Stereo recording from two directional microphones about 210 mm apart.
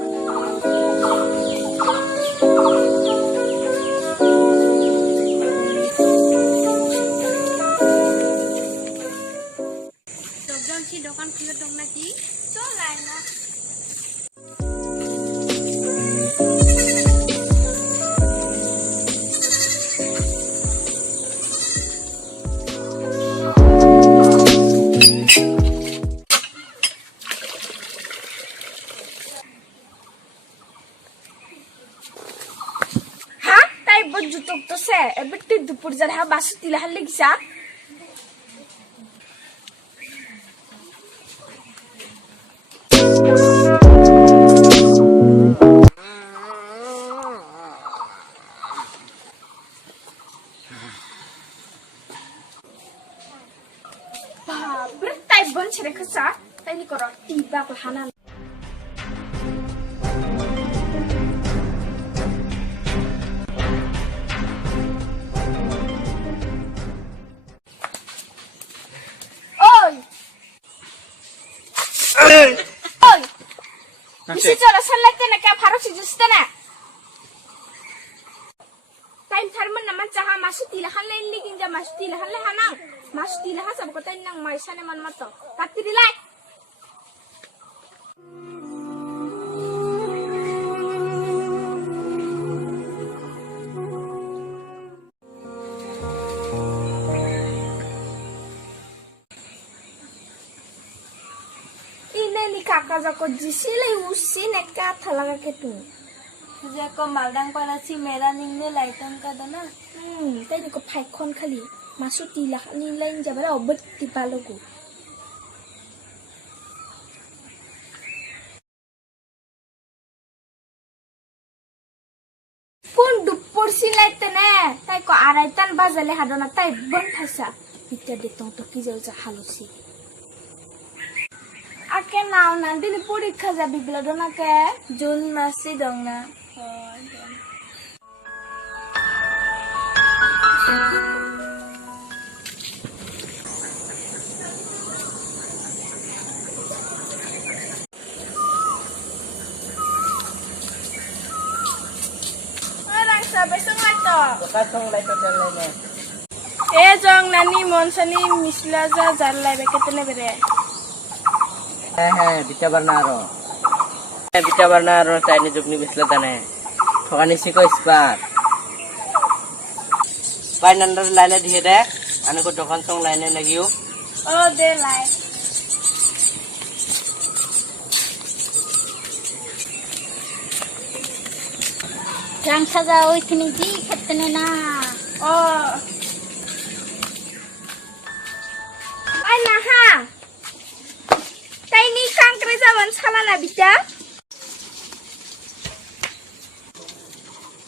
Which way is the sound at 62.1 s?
Centre (ahead or behind).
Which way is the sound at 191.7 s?
Centre (ahead or behind).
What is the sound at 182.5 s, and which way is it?
Speech, 5° left (ahead or behind).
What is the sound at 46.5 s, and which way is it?
Insect, centre (ahead or behind).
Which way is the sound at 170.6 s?
5° right (ahead or behind).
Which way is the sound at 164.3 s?
5° left (ahead or behind).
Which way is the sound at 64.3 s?
Centre (ahead or behind).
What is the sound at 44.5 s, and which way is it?
Music, centre (ahead or behind).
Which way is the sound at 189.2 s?
5° left (ahead or behind).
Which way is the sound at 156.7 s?
5° right (ahead or behind).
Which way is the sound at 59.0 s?
Centre (ahead or behind).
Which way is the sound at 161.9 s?
15° left (ahead or behind).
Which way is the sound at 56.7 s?
5° left (ahead or behind).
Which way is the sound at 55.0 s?
5° left (ahead or behind).